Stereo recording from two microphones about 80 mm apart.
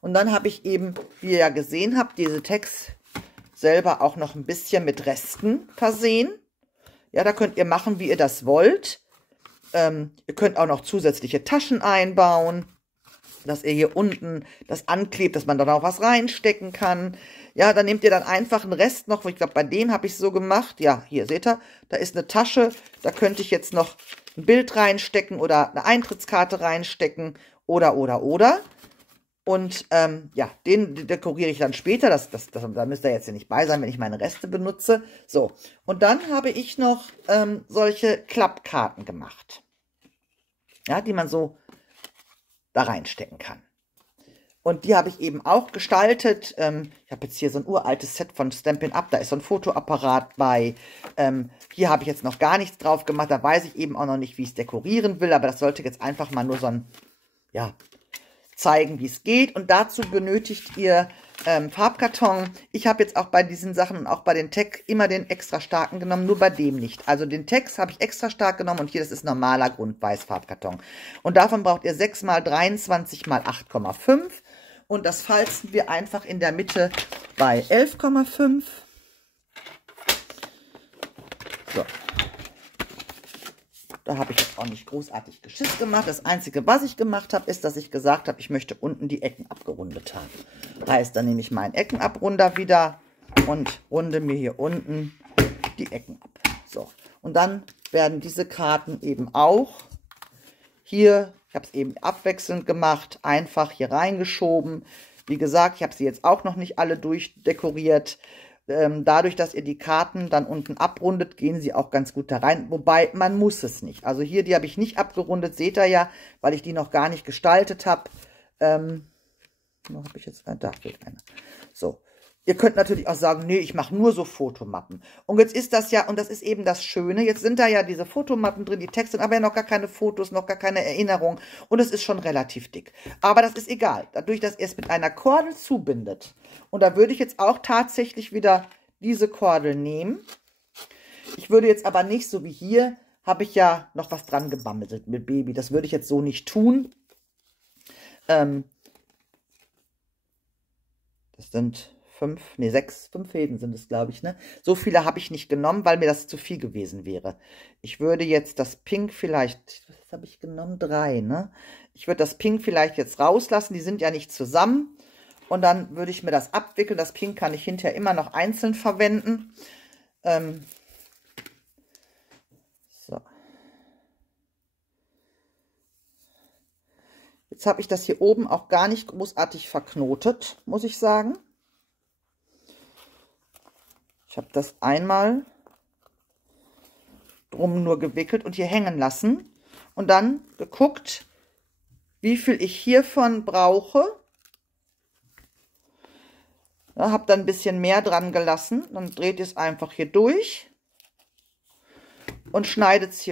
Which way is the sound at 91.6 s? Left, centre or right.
Centre.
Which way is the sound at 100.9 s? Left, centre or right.
Centre.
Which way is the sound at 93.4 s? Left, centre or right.
Centre.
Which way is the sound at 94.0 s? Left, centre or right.
Centre.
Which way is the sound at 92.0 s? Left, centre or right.
Centre.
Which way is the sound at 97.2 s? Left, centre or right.
Right.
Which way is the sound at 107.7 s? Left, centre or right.
Centre.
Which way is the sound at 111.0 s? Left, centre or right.
Centre.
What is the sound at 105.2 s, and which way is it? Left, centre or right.
Speech, centre.